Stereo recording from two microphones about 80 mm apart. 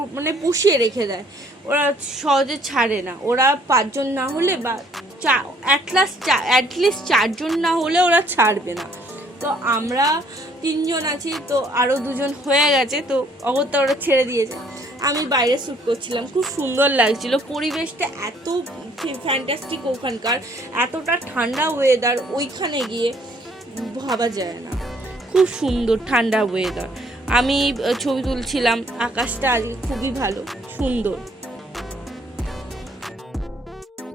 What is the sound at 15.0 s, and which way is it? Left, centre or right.
A woman's voice, right.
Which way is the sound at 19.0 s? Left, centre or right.
Right.